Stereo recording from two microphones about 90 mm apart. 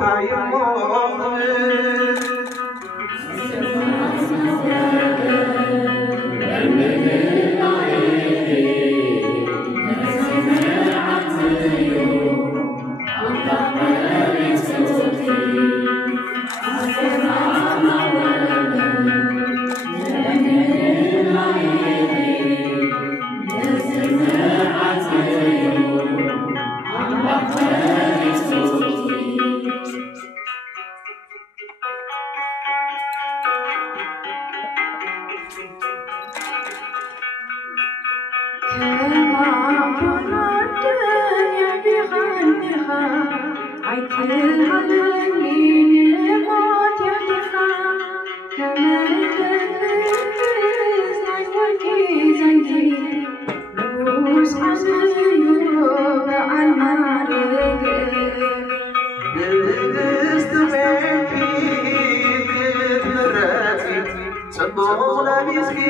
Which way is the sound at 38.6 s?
20° left (ahead or behind).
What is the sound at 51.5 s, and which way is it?
Music, 20° left (ahead or behind).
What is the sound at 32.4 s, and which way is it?
Music, 25° left (ahead or behind).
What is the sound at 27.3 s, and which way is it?
A capella, 5° right (ahead or behind).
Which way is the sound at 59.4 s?
20° left (ahead or behind).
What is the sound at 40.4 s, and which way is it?
Humming, 20° left (ahead or behind).